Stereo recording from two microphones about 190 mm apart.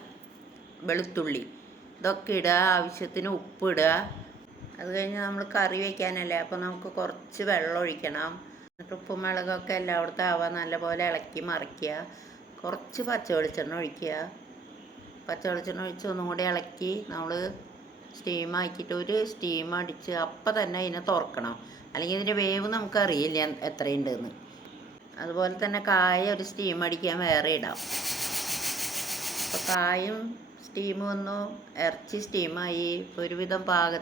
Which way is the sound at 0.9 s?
15° left (ahead or behind).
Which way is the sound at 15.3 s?
20° left (ahead or behind).